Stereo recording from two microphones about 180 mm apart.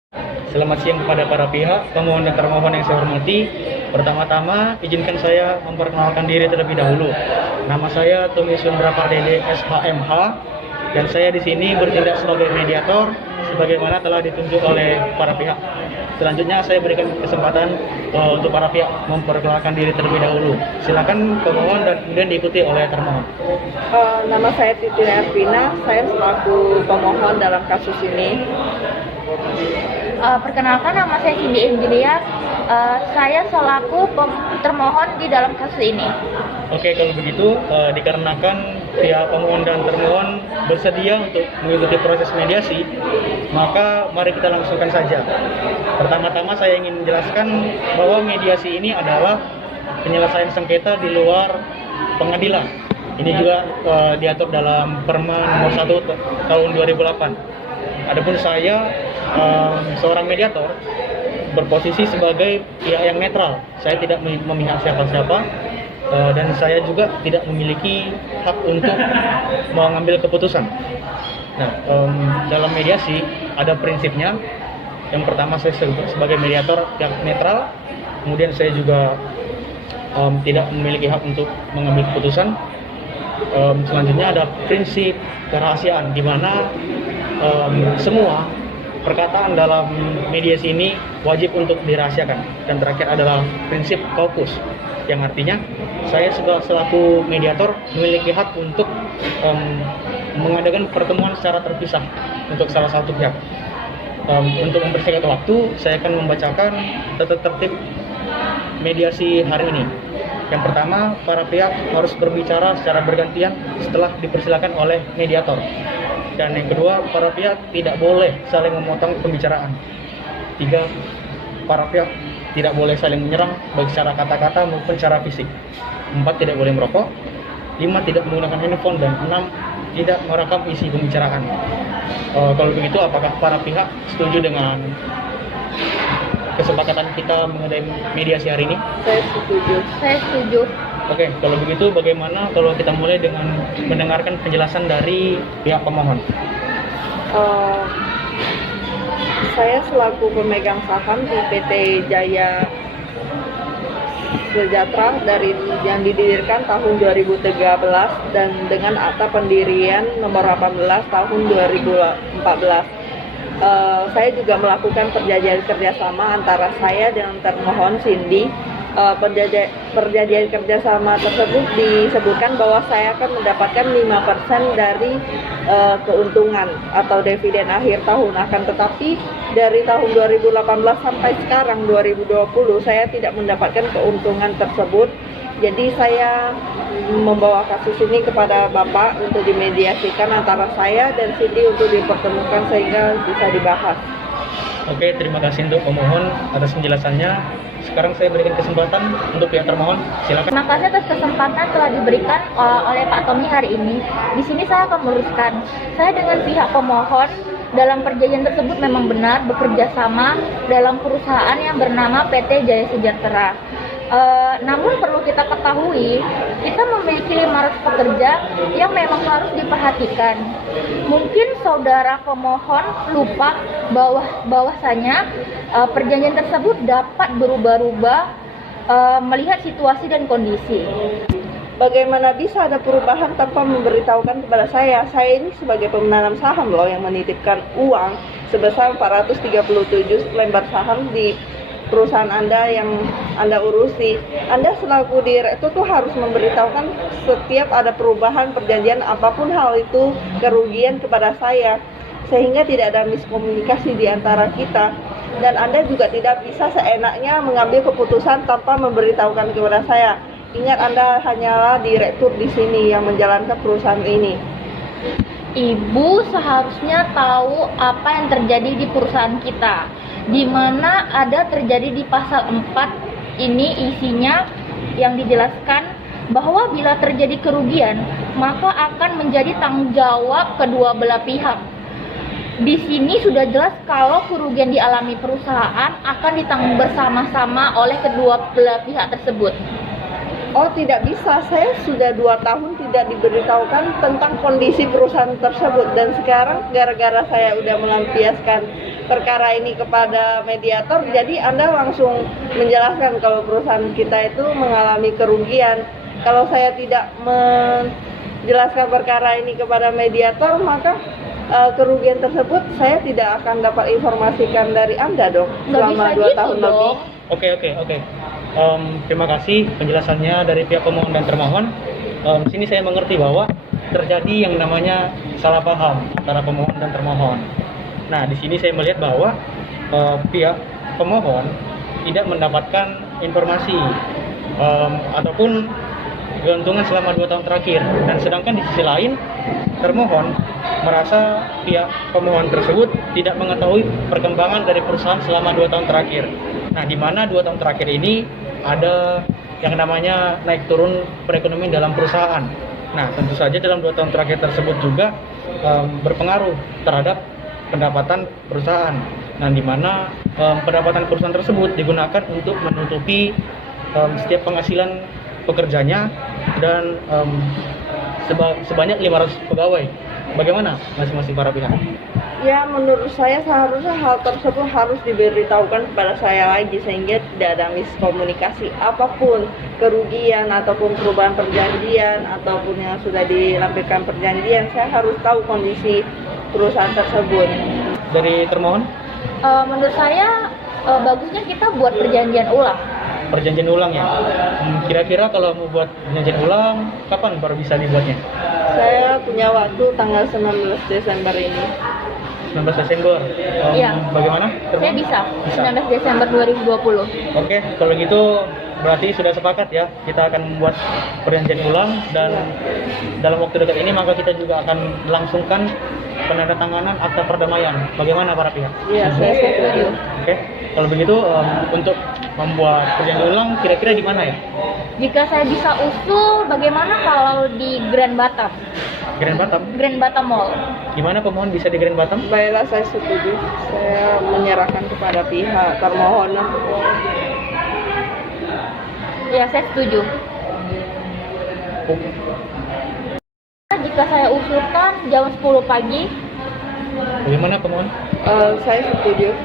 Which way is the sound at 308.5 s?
30° right (ahead or behind).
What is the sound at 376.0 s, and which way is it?
A woman's voice, 35° right (ahead or behind).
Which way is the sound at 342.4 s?
50° right (ahead or behind).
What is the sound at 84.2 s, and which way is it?
A man's voice, 45° right (ahead or behind).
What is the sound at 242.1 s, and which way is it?
A woman's voice, 20° right (ahead or behind).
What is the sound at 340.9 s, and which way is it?
Speech, 50° right (ahead or behind).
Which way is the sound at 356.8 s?
45° right (ahead or behind).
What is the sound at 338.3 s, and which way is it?
Speech, 40° right (ahead or behind).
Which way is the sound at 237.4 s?
25° right (ahead or behind).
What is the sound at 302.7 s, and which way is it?
A woman's voice, 25° right (ahead or behind).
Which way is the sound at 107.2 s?
50° right (ahead or behind).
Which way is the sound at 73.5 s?
50° right (ahead or behind).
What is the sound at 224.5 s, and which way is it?
A woman's voice, 15° left (ahead or behind).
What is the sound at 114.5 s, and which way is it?
Speech, 50° right (ahead or behind).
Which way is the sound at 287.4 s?
25° left (ahead or behind).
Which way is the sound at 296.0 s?
35° right (ahead or behind).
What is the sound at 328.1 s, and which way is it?
A man's voice, 50° right (ahead or behind).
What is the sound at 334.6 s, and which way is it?
Speech, 50° right (ahead or behind).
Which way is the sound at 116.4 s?
50° right (ahead or behind).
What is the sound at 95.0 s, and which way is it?
Speech, 55° right (ahead or behind).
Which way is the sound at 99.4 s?
50° right (ahead or behind).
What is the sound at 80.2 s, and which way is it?
A man's voice, 45° right (ahead or behind).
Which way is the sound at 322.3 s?
40° right (ahead or behind).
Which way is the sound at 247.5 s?
25° right (ahead or behind).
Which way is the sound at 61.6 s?
50° right (ahead or behind).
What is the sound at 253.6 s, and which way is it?
A woman's voice, 30° right (ahead or behind).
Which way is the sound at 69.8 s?
50° right (ahead or behind).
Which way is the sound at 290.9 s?
30° right (ahead or behind).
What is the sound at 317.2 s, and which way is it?
A man's voice, 50° right (ahead or behind).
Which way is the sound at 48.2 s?
45° right (ahead or behind).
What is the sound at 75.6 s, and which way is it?
A man's voice, 45° right (ahead or behind).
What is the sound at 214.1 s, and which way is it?
A woman's voice, 15° left (ahead or behind).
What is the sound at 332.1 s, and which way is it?
Speech, 45° right (ahead or behind).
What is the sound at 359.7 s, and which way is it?
A man's voice, 45° right (ahead or behind).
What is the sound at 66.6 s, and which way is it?
A man's voice, 50° right (ahead or behind).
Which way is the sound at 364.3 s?
45° right (ahead or behind).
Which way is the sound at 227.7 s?
15° left (ahead or behind).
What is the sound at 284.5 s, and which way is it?
A woman's voice, 25° left (ahead or behind).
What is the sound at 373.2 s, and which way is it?
A woman's voice, 35° right (ahead or behind).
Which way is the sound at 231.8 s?
20° right (ahead or behind).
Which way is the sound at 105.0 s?
45° right (ahead or behind).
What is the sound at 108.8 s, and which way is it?
Speech, 50° right (ahead or behind).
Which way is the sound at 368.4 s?
45° right (ahead or behind).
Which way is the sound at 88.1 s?
50° right (ahead or behind).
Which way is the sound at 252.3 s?
20° right (ahead or behind).